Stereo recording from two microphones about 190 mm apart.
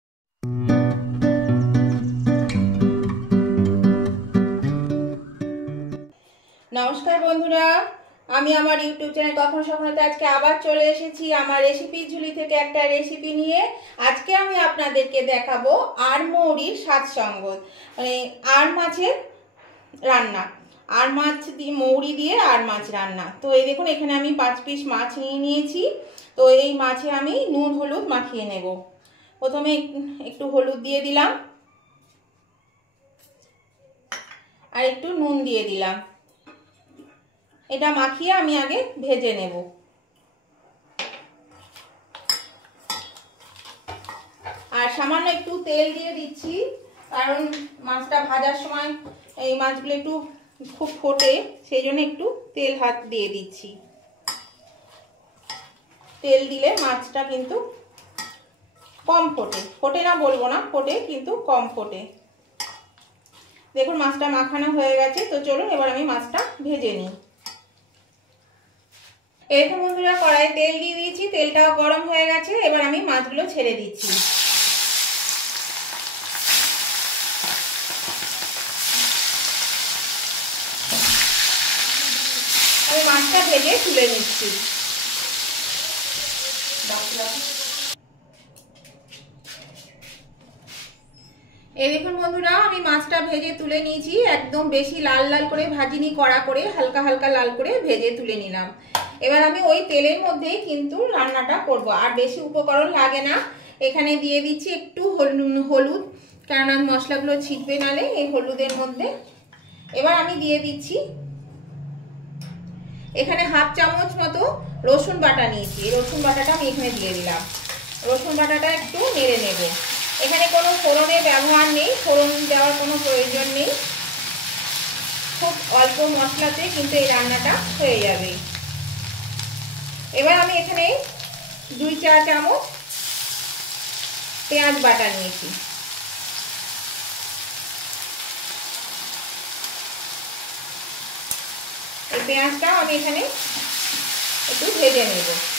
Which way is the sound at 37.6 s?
30° right (ahead or behind).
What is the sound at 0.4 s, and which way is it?
Music, centre (ahead or behind).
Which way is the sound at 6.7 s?
30° right (ahead or behind).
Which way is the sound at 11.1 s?
25° right (ahead or behind).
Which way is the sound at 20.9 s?
30° right (ahead or behind).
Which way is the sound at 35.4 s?
25° right (ahead or behind).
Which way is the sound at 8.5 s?
30° right (ahead or behind).